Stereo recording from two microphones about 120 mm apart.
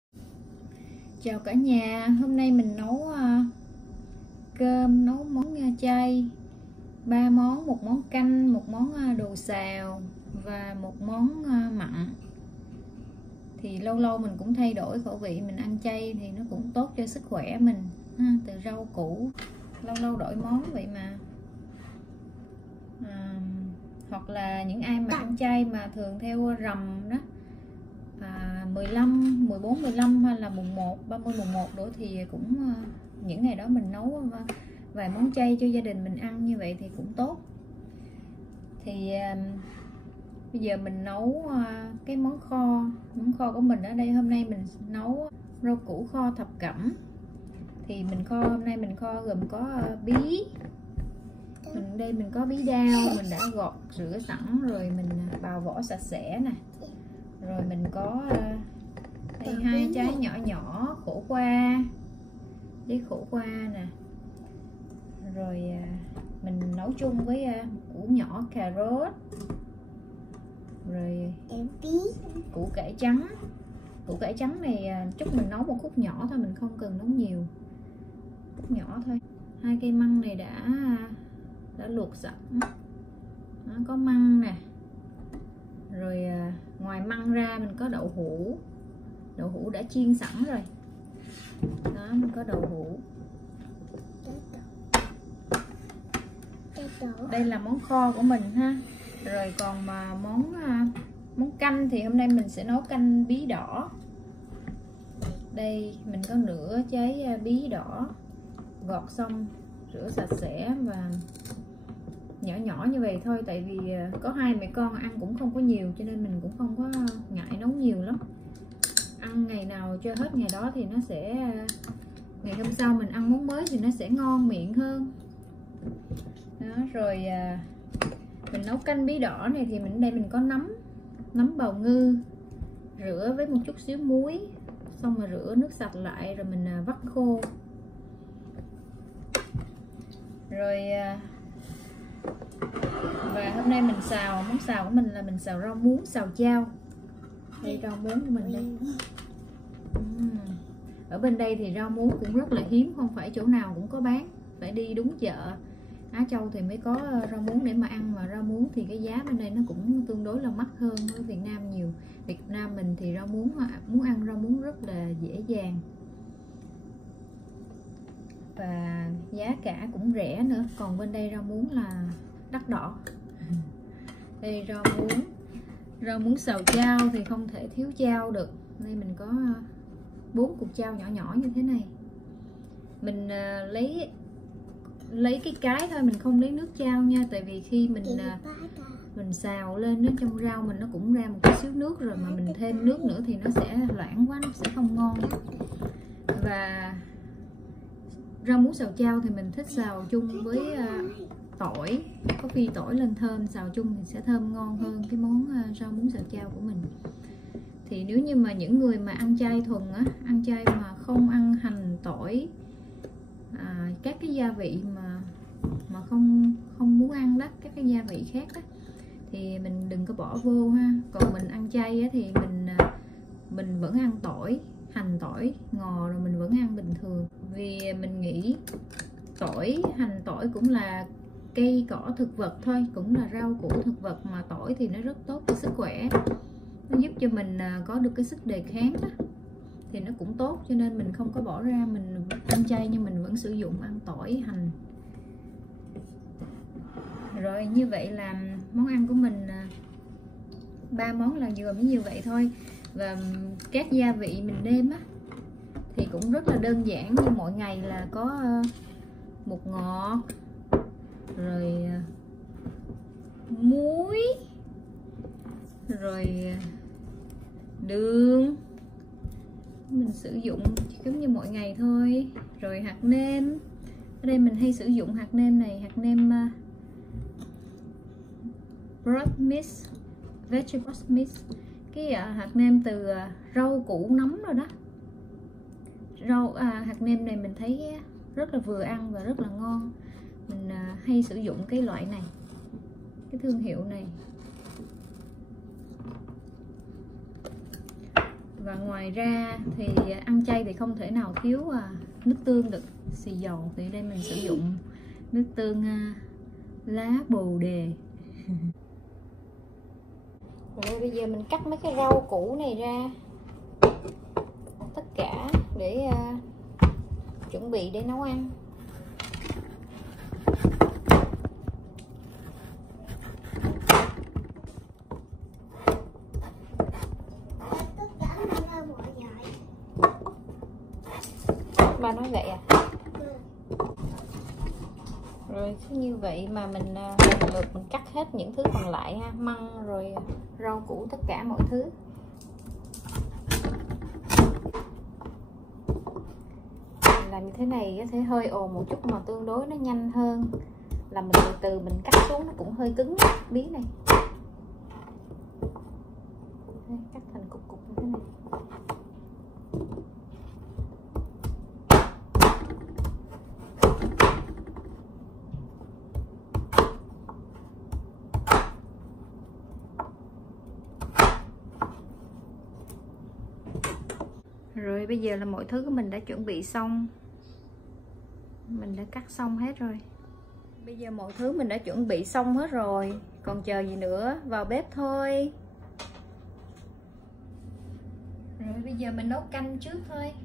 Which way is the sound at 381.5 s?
10° left (ahead or behind).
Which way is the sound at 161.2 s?
90° left.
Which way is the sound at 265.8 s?
15° right (ahead or behind).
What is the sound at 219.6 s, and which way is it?
A woman's voice, 5° right (ahead or behind).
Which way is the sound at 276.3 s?
Centre (ahead or behind).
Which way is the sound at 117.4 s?
10° right (ahead or behind).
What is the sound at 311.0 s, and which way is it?
A woman's voice, 5° right (ahead or behind).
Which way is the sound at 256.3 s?
5° right (ahead or behind).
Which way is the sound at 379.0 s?
20° left (ahead or behind).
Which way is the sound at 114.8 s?
15° right (ahead or behind).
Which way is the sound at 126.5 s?
Centre (ahead or behind).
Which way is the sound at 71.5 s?
20° right (ahead or behind).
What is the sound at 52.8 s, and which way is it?
Speech, 30° right (ahead or behind).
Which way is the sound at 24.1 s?
Centre (ahead or behind).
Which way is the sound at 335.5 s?
5° right (ahead or behind).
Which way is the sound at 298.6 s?
5° right (ahead or behind).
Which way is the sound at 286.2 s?
Centre (ahead or behind).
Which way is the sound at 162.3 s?
10° right (ahead or behind).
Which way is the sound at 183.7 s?
5° right (ahead or behind).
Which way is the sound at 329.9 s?
40° left (ahead or behind).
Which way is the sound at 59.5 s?
Centre (ahead or behind).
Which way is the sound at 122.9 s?
15° right (ahead or behind).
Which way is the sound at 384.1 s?
10° left (ahead or behind).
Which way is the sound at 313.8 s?
40° left (ahead or behind).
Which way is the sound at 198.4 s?
Centre (ahead or behind).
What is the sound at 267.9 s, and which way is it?
Speech, centre (ahead or behind).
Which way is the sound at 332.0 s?
10° right (ahead or behind).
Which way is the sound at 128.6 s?
Centre (ahead or behind).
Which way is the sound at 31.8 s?
5° left (ahead or behind).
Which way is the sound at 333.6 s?
45° left (ahead or behind).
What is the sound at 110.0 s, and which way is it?
Speech, 15° right (ahead or behind).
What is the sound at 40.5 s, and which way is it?
A woman's voice, 5° left (ahead or behind).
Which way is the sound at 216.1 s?
10° right (ahead or behind).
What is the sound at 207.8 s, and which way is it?
A woman's voice, centre (ahead or behind).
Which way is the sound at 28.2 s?
Centre (ahead or behind).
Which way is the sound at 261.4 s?
5° right (ahead or behind).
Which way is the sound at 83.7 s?
5° right (ahead or behind).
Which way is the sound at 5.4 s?
Centre (ahead or behind).